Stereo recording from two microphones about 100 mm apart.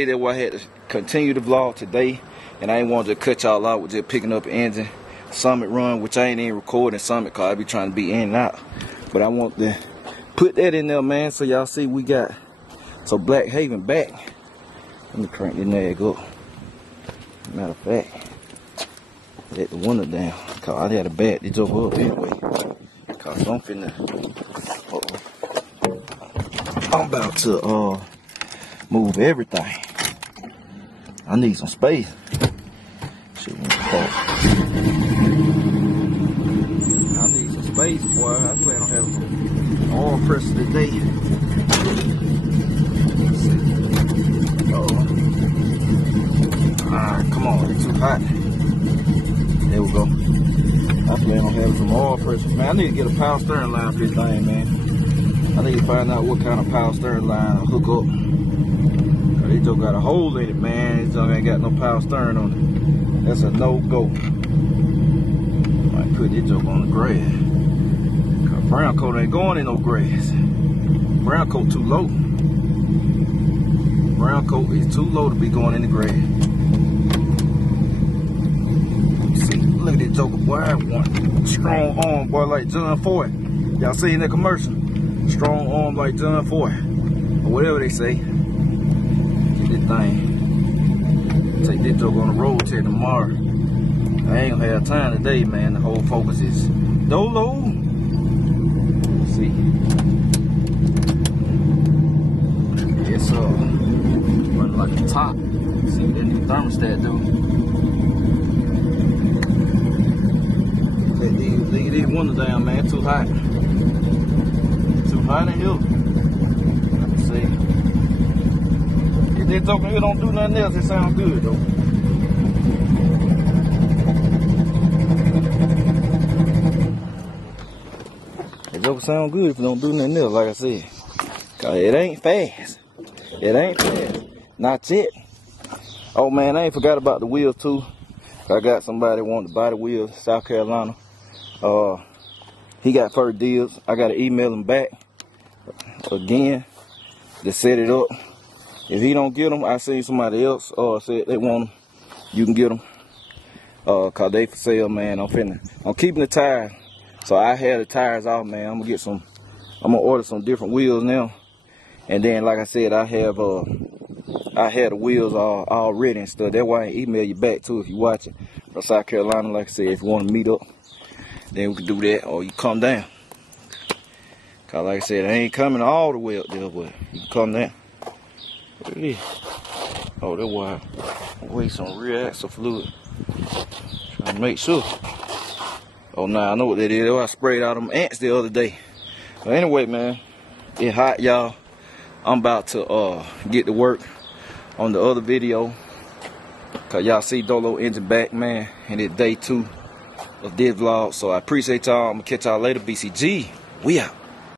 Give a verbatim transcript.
That why I had to continue the vlog today, and I ain't wanted to cut y'all out with just picking up an engine Summit run, which I ain't even recording Summit cause I be trying to be in and out. But I want to put that in there, man, so y'all see we got some Black Haven back. Let me crank this nag up. Matter of fact, let the window down cause I had to back this over up anyway. Cause I'm finna, uh-oh. I'm about to uh move everything. I need some space. Shit, I need some space, boy. I plan on having all pressure today. Uh-oh. Alright, come on, it's too hot. There we go. I plan on having some oil pressure. Man, I need to get a power steering line for this thing, man. I need to find out what kind of power steering line to hook up. They just got a hole in it, man. It just ain't got no power steering on it. That's a no-go. Might put this joke on the grass. Cause brown coat ain't going in no grass. Brown coat too low. Brown coat is too low to be going in the grass. See, look at this joker, boy. I want strong arm, boy, like John Ford. Y'all seen that commercial? Strong arm like John Ford, or whatever they say. Thing. Take this joke on the road till tomorrow. I ain't gonna have time today, man. The whole focus is dolo. Let's see. It's uh running like a top. See what that new thermostat do. Let these leave these windows down, man. Too hot. Too hot in here. Let's see. This over here don't do nothing else, it sounds good though. It don't sound good if it don't do nothing else, like I said. Cause it ain't fast. It ain't fast. Not yet. Oh man, I ain't forgot about the wheels too. I got somebody wanting to buy the wheels, South Carolina. Uh, he got first deals. I gotta email him back again to set it up. If he don't get them, I seen somebody else uh, said they want them. You can get them. Uh, cause they for sale, man. I'm finna, I'm keeping the tires. So I had the tires off, man. I'm gonna get some, I'm gonna order some different wheels now. And then, like I said, I have, uh, I had the wheels all, all ready and stuff. That's why I email you back too if you watching from South Carolina. Like I said, if you want to meet up, then we can do that, or you come down. Cause like I said, I ain't coming all the way up there, but you can come down. What it is? Oh, that's why I waste some rear axle fluid. Trying to make sure. Oh, nah, I know what that is. That's why I sprayed out them ants the other day. But anyway, man, it's hot, y'all. I'm about to uh get to work on the other video. Cause y'all see Dolo engine back, man. And it's day two of this vlog. So I appreciate y'all. I'm gonna catch y'all later. B C G, we out.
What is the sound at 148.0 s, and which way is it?
Speech, 40° left (ahead or behind).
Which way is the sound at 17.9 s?
5° right (ahead or behind).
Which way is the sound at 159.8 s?
15° left (ahead or behind).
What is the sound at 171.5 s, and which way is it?
Speech, centre (ahead or behind).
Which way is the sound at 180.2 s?
10° right (ahead or behind).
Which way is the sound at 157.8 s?
15° left (ahead or behind).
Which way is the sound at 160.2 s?
5° left (ahead or behind).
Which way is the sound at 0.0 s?
Centre (ahead or behind).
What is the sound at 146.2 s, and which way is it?
Speech, 20° left (ahead or behind).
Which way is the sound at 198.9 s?
Centre (ahead or behind).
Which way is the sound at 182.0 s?
Centre (ahead or behind).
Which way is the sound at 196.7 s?
10° left (ahead or behind).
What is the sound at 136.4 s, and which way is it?
Speech, 15° left (ahead or behind).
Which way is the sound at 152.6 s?
15° left (ahead or behind).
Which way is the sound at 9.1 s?
50° left (ahead or behind).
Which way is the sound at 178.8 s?
5° right (ahead or behind).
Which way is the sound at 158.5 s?
25° left (ahead or behind).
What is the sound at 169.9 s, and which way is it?
Speech, 40° left (ahead or behind).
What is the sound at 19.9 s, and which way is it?
Speech, centre (ahead or behind).